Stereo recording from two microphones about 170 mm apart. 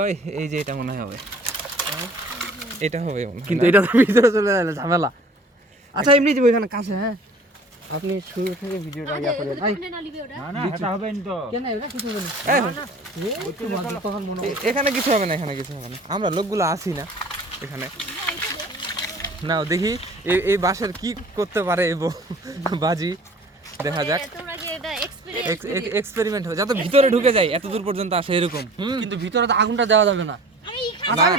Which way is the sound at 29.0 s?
90° right.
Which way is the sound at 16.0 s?
25° right (ahead or behind).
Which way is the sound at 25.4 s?
15° right (ahead or behind).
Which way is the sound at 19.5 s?
20° right (ahead or behind).